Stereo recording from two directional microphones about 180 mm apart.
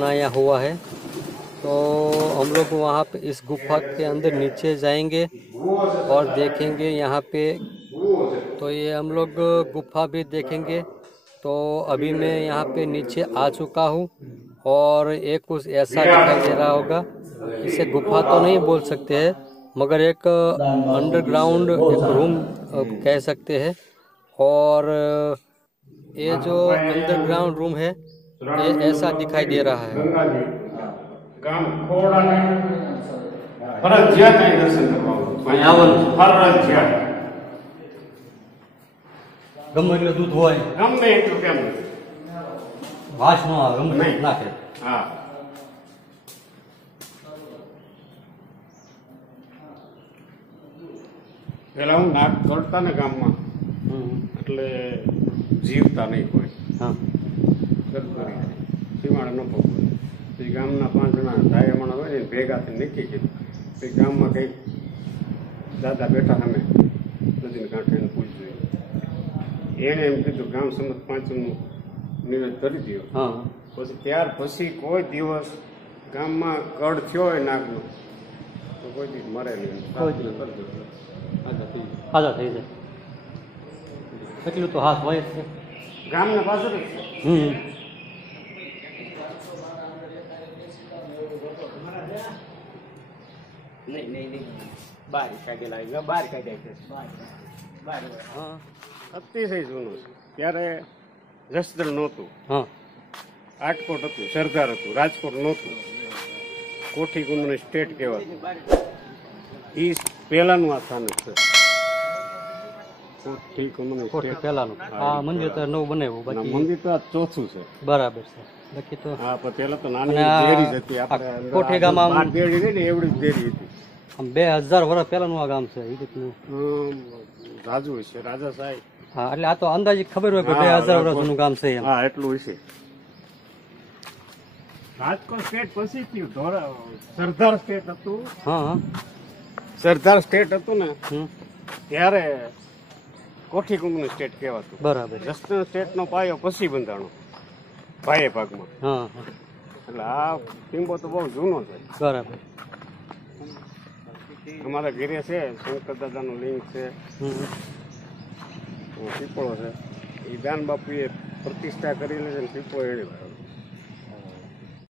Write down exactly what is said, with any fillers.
बनाया हुआ है। तो हम लोग वहाँ पे इस गुफा के अंदर नीचे जाएंगे और देखेंगे यहाँ पे। तो ये हम लोग गुफा भी देखेंगे। तो अभी मैं यहाँ पे नीचे आ चुका हूँ और एक कुछ ऐसा दिखाई दे रहा होगा। इसे गुफा तो नहीं बोल सकते हैं, मगर एक अंडरग्राउंड एक रूम कह सकते हैं। और ये जो अंडरग्राउंड रूम है ये ऐसा दिखाई दे रहा है। गमे એટલે દૂધ હોય ગમે એટલું કેમ વાસ ન આવે ગમે નાખે હા પેલા હું નાક કરતા ને ગામમાં એટલે જીવતા નહીં કોઈ હા ગદગરી સીમાડા ન પકડે પછી ગામના પાંચ જણા ધાયા માણસ હોય ને ભેગા થઈને નક્કી કીધું પછી ગામમાં કંઈક દાદા બેઠા સામે નદીને કાંઠે એને પૂછ્યું એને એમ કીધું ગામ સમજ પાંચમનું નિવેદ કરી દો હા પછી ત્યાર પછી કોઈ દિવસ ગામમાં કડ થયો હોય નાકનો તો કોઈ દિવસ મરે નહીં કોઈ દિવસ કરી દો હાજર થઈ જાય એટલું તો હાથ હોય જ છે ગામના પાછળ જ છે હમ નહીં નહીં નહીં બહાર કાઢેલા બહાર કાઢ્યા છે બહાર હા અતિશય જૂનું છે। ત્યારે જસદણ નહોતું હા આટકોટ હતું સરદાર હતું રાજકોટ નહોતું કોઠી ગુંદને સ્ટેટ કહેવાતું એ પહેલાનું આ સ્થાનક છે કોઠી ગુંદને સ્ટેટ પહેલાનું આ મંદિર તો નવું બનાવ્યું બાકી મંદિર તો આ ચોથું છે બરાબર છે બાકી તો હા પણ પહેલા તો નાની દેરી જ હતી આપણે કોઠી ગામમાં દેરી રહી ને એવડી દેરી હતી આમ બે હજાર વર્ષ પહેલાનું આ ગામ છે એ રીતનું રાજુ છે રાજા સાહેબ હા એટલે આ તો અંદાજે ખબર હોય કે બે હજાર વર્ષનું ગામ છે એમ હા એટલું છે। રાજકોટ સ્ટેટ પછી થયું સરદાર સ્ટેટ હતું હા હા સરદાર સ્ટેટ હતું ને ત્યારે કોઠી કુંભનું સ્ટેટ કહેવાતું બરાબર જસદણ સ્ટેટ નો પાયો પછી બંધાણો ભાઈએ ભાગમાં હા એટલે આ ટીમ્બો તો બહુ જૂનો છે બરાબર અમારા ઘરે છે શંકર દાદાનું લિંગ છે પીપળો છે એ દાન બાપુએ પ્રતિષ્ઠા કરેલી છે પીપળો એની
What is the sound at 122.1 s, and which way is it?
Speech, 20° right (ahead or behind).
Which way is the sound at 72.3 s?
20° left (ahead or behind).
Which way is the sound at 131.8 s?
20° right (ahead or behind).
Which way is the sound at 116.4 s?
25° right (ahead or behind).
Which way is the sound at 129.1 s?
10° left (ahead or behind).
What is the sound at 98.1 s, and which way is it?
A man's voice, 15° left (ahead or behind).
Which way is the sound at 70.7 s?
15° left (ahead or behind).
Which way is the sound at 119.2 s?
35° right (ahead or behind).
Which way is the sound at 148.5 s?
5° right (ahead or behind).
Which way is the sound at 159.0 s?
10° left (ahead or behind).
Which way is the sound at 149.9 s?
15° left (ahead or behind).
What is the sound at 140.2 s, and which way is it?
Speech, 55° left (ahead or behind).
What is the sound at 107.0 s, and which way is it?
Speech, 5° right (ahead or behind).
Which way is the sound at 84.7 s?
10° right (ahead or behind).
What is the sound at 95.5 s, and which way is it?
A man's voice, 20° left (ahead or behind).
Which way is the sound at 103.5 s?
5° right (ahead or behind).